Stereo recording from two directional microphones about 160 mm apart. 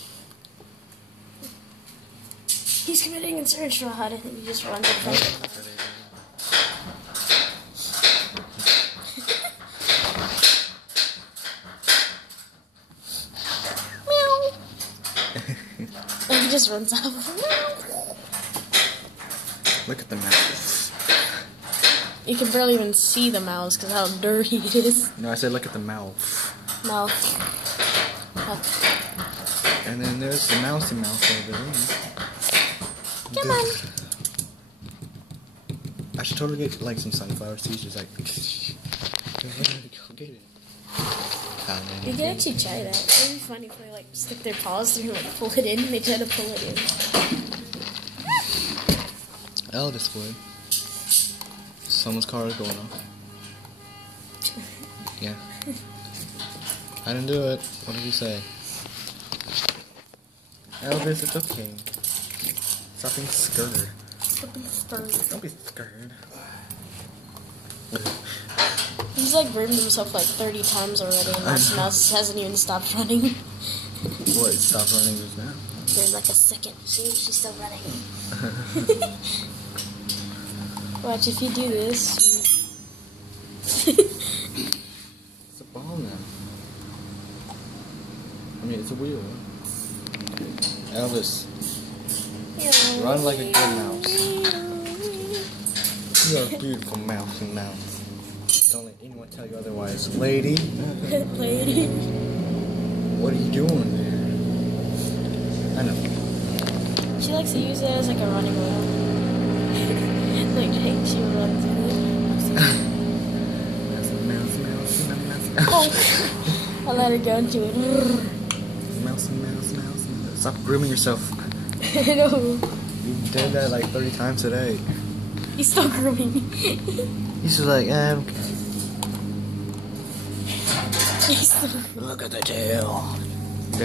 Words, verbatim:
He's committing insurgency fraud. I think he just runs it. And he just runs off. Look at the mouse. You can barely even see the mouse because how dirty it is. No, I said look at the mouth. Mouth. Mouth. And then there's the mousey mouse over there. Come on. I should totally get like some sunflower seeds. Just like, go get it. You can actually try that. It would be funny if they like stick their paws through and like pull it in. And they try to pull it in. I'll display. Someone's car is going off. Yeah. I didn't do it. What did you say? Elvis, it's okay. Stop being scared. Stop being scared. Don't be scared. He's like burned himself like thirty times already, and Mouse Mouse hasn't even stopped running. What? Stopped running just now? There's like a second. See, she's still running. Watch, if you do this. It's a ball now. I mean, it's a wheel. Elvis. Run like a good mouse. You're a beautiful mouse and mouse. Don't let anyone tell you otherwise. Lady. Lady. What are you doing there? I know. She likes to use it as like a running wheel. Like Jake, she runs with it. Mouse, mouse, mouse, mouse, mouse. Oh. I let her go into it. Mouse, mouse, mouse, mouse. Stop grooming yourself. I know. You did that like thirty times today. He's still grooming. He's just like, eh, okay. He's still... Look at the tail.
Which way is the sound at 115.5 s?
25° right (ahead or behind).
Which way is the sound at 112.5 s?
20° right (ahead or behind).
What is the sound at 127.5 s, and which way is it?
Speech, 20° right (ahead or behind).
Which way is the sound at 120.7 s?
20° right (ahead or behind).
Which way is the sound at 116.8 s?
20° right (ahead or behind).